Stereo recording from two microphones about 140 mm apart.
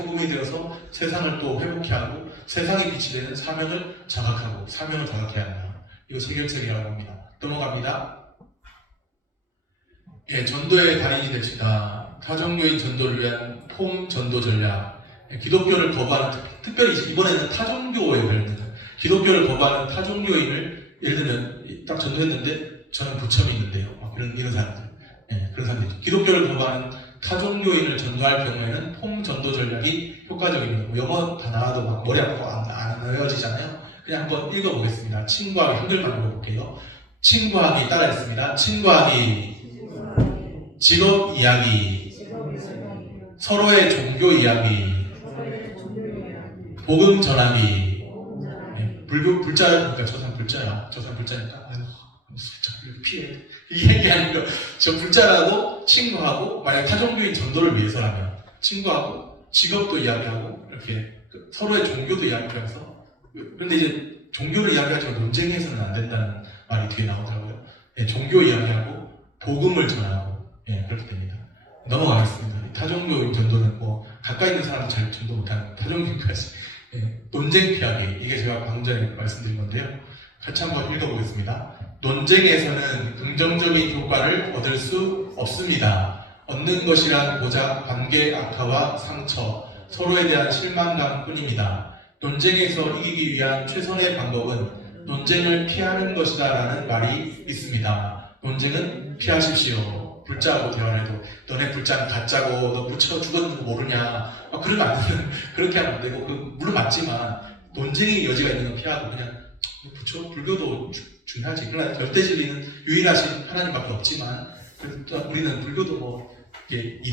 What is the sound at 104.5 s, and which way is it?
A man's voice, 20° right (ahead or behind).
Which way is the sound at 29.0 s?
20° right (ahead or behind).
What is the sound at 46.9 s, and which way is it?
A man's voice, 20° right (ahead or behind).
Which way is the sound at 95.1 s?
20° right (ahead or behind).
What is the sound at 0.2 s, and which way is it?
A man's voice, 20° right (ahead or behind).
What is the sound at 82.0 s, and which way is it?
A man's voice, 25° right (ahead or behind).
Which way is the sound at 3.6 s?
20° right (ahead or behind).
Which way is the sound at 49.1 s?
20° right (ahead or behind).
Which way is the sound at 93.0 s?
20° right (ahead or behind).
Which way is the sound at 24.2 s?
20° right (ahead or behind).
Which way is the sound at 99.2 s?
20° right (ahead or behind).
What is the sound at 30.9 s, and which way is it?
A man's voice, 20° right (ahead or behind).